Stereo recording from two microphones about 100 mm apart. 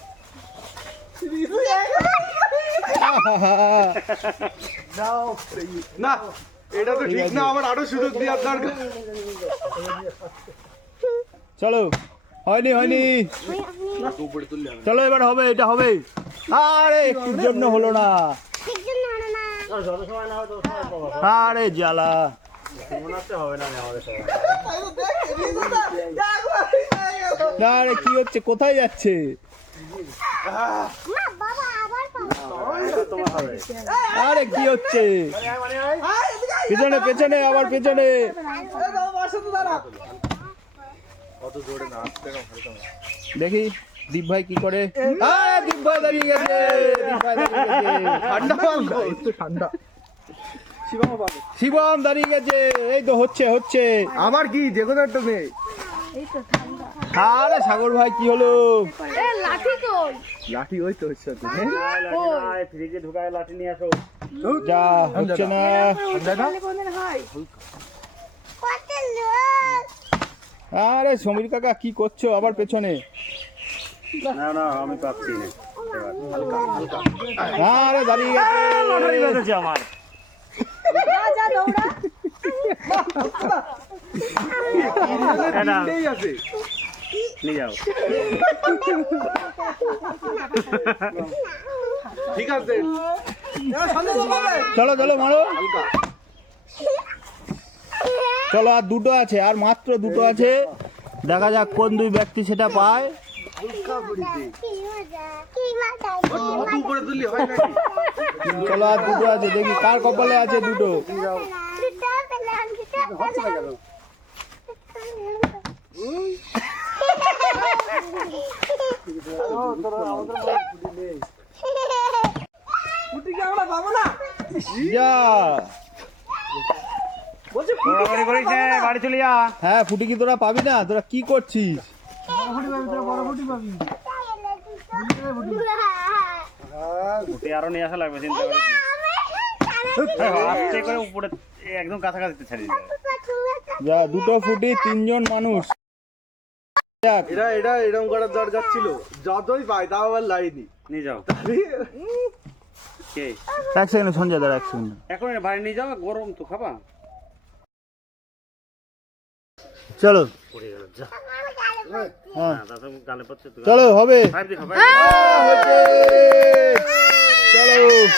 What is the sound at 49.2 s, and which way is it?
Speech, 25° right (ahead or behind).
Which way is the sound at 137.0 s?
30° right (ahead or behind).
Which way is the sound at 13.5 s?
15° right (ahead or behind).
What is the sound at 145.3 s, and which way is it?
Speech, 85° right.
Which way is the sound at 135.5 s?
20° right (ahead or behind).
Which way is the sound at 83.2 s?
50° right (ahead or behind).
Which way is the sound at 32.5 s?
30° right (ahead or behind).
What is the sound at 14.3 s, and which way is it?
A man's voice, centre (ahead or behind).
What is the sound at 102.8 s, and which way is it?
Speech, 60° right (ahead or behind).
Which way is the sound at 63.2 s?
25° right (ahead or behind).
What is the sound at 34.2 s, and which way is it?
Speech, 70° right (ahead or behind).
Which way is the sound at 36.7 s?
90° right.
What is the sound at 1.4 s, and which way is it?
Children playing, 15° right (ahead or behind).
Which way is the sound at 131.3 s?
65° right (ahead or behind).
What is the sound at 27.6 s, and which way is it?
A man's voice, 80° right.